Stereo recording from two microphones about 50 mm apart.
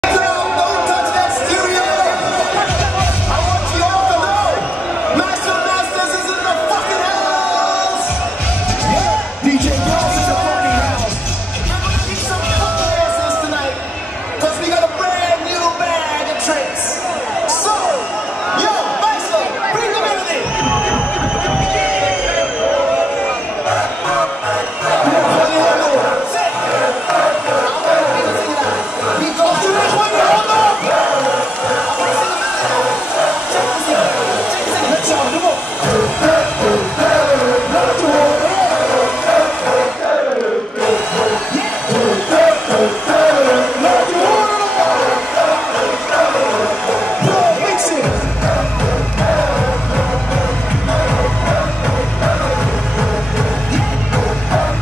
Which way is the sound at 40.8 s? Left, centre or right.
Right.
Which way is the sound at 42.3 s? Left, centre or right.
Centre.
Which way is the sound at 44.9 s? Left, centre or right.
Centre.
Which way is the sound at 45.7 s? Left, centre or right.
Centre.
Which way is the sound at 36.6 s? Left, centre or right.
Centre.